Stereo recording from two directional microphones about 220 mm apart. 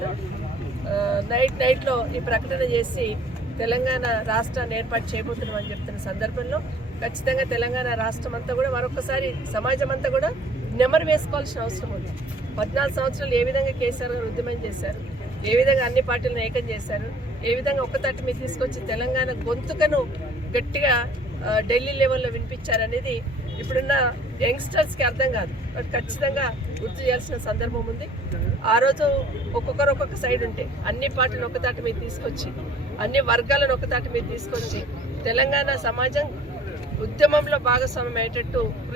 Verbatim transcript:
Night నైట్లో ఈ ప్రకటన చేసి తెలంగాణ రాష్ట్రాన్ని ఏర్పాటు చేయబోతున్నామని చెప్తున్న సందర్భంలో ఖచ్చితంగా తెలంగాణ రాష్ట్రం అంతా కూడా మరొకసారి సమాజం అంతా కూడా నెమరు వేసుకోవాల్సిన అవసరం ఉంది. పద్నాలుగు సంవత్సరాలు ఏ విధంగా కేసీఆర్ గారు ఉద్యమం చేశారు, ఏ విధంగా అన్ని పార్టీలను ఏకం చేశారు, ఏ విధంగా ఒక్కతాటి మీద తీసుకొచ్చి తెలంగాణ గొంతుకను గట్టిగా ఢిల్లీ లెవెల్లో వినిపించారనేది ఇప్పుడున్న యంగ్స్టర్స్కి అర్థం కాదు. బట్ ఖచ్చితంగా గుర్తు చేయాల్సిన సందర్భం ఉంది. ఆ రోజు ఒక్కొక్కరు ఒక్కొక్క సైడ్ ఉంటే అన్ని పార్టీలు ఒక్కతాటి మీద తీసుకొచ్చి అన్ని వర్గాలను ఒక్కతాటి మీద తీసుకొచ్చి తెలంగాణ సమాజం ఉద్యమంలో భాగస్వామ్యం అయ్యేటట్టు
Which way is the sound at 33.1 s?
20° right (ahead or behind).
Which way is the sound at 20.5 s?
20° right (ahead or behind).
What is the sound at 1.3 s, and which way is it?
Speech, 20° right (ahead or behind).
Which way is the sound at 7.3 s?
20° right (ahead or behind).